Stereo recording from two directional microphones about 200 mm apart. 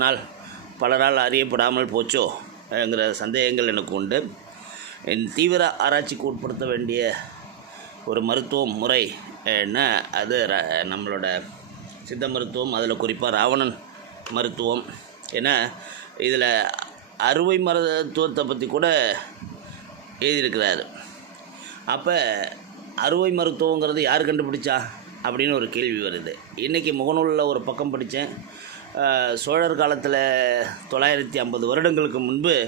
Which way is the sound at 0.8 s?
50° right (ahead or behind).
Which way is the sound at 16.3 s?
60° right (ahead or behind).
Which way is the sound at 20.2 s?
60° right (ahead or behind).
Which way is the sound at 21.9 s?
55° right (ahead or behind).